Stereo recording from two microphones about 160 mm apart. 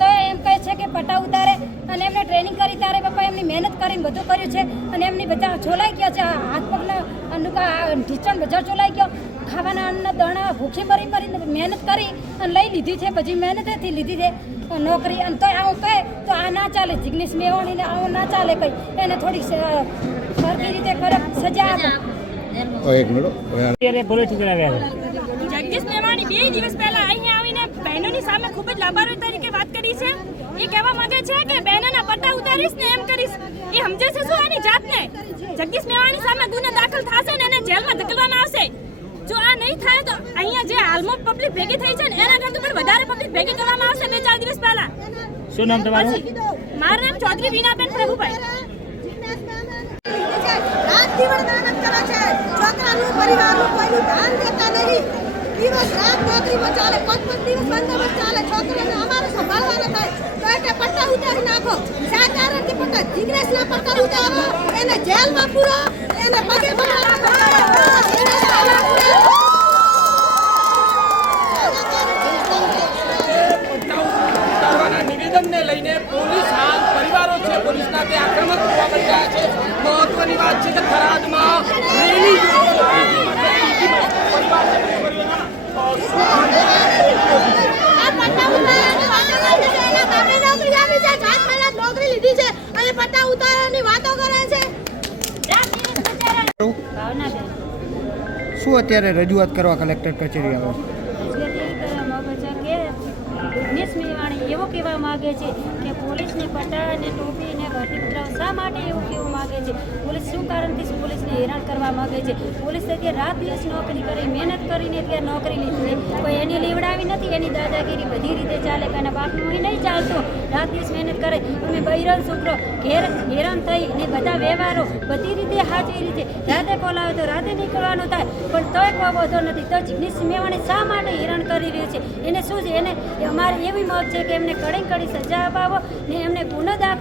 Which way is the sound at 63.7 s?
5° right (ahead or behind).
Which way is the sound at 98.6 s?
90° right.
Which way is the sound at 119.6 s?
5° right (ahead or behind).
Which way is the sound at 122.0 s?
5° right (ahead or behind).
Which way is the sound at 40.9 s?
15° right (ahead or behind).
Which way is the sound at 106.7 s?
Centre (ahead or behind).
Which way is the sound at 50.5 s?
20° right (ahead or behind).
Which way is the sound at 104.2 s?
5° right (ahead or behind).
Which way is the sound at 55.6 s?
15° right (ahead or behind).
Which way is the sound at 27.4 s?
15° right (ahead or behind).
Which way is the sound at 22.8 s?
35° left (ahead or behind).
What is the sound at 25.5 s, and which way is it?
Chatter, 15° right (ahead or behind).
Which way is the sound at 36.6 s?
15° right (ahead or behind).